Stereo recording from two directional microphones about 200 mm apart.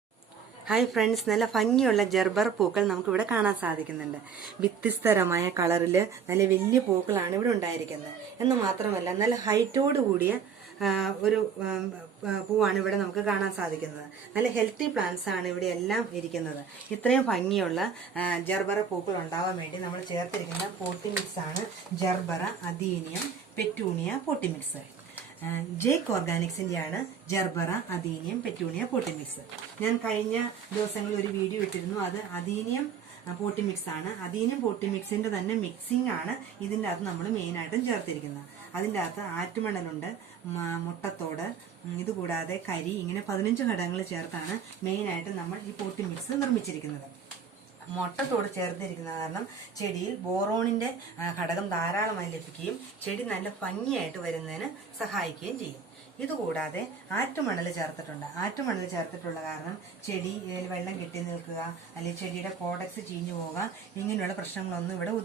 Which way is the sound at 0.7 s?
Centre (ahead or behind).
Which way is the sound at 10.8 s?
Centre (ahead or behind).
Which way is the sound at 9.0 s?
15° right (ahead or behind).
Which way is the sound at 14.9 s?
Centre (ahead or behind).